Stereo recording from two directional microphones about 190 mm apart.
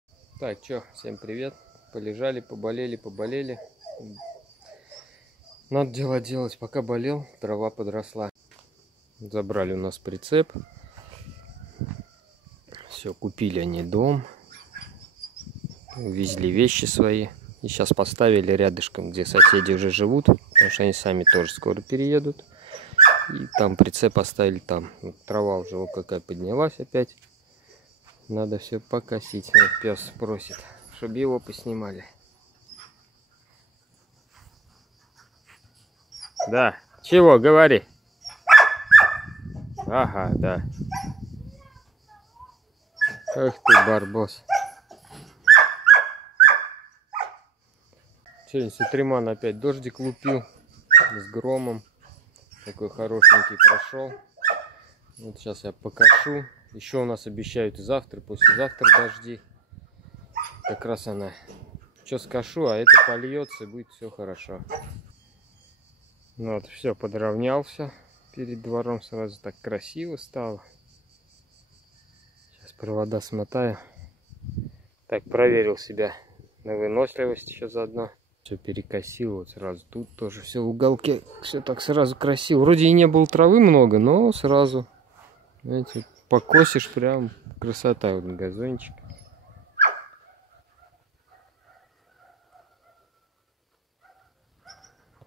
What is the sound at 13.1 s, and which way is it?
Speech, 45° right (ahead or behind).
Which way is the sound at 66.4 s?
5° right (ahead or behind).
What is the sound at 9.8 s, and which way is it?
Speech, 20° right (ahead or behind).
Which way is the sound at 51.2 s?
Centre (ahead or behind).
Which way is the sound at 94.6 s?
Centre (ahead or behind).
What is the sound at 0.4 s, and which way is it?
Speech, 5° right (ahead or behind).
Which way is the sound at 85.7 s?
50° right (ahead or behind).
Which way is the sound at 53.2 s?
50° right (ahead or behind).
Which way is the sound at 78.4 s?
25° right (ahead or behind).